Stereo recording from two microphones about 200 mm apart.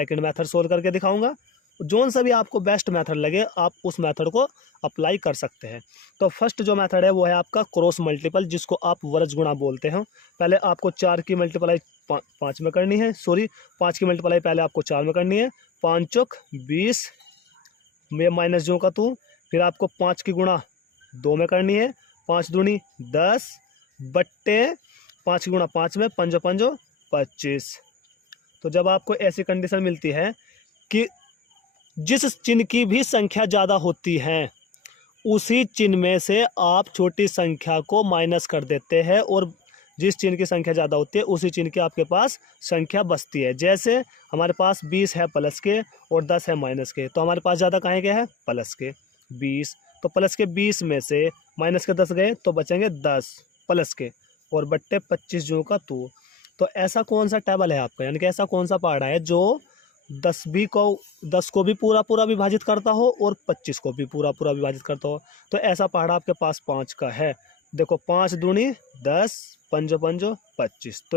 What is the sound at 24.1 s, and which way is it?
Speech, 45° left (ahead or behind).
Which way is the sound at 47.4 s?
35° left (ahead or behind).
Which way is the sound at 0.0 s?
40° left (ahead or behind).